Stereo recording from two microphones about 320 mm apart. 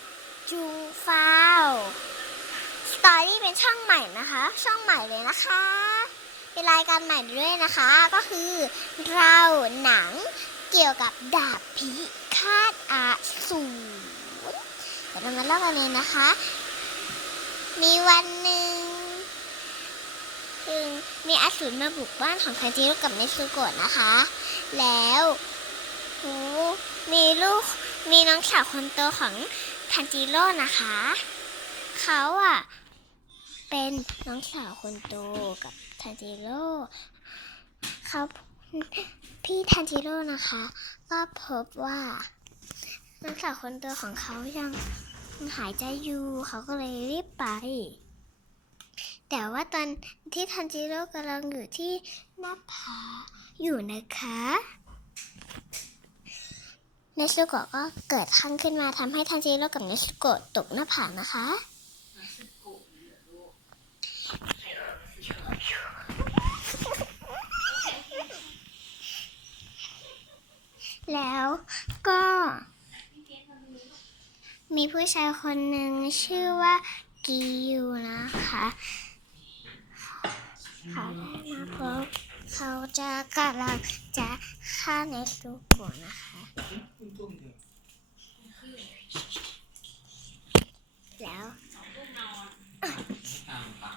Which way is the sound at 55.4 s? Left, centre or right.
Right.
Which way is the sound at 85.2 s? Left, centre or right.
Centre.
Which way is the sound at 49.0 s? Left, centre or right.
Centre.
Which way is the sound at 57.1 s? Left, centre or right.
Centre.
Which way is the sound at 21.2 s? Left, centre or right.
Centre.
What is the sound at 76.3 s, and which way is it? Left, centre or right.
Child singing, centre.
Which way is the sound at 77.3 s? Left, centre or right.
Left.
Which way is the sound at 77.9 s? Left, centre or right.
Centre.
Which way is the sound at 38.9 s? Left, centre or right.
Centre.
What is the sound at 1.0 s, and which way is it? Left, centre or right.
Cat, centre.